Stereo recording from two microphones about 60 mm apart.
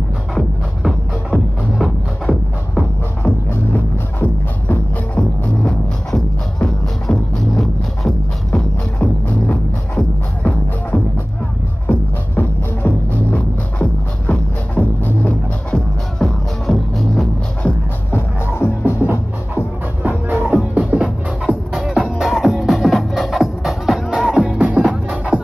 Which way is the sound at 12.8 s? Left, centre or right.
Left.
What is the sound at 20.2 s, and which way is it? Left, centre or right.
Music, right.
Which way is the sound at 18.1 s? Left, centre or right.
Left.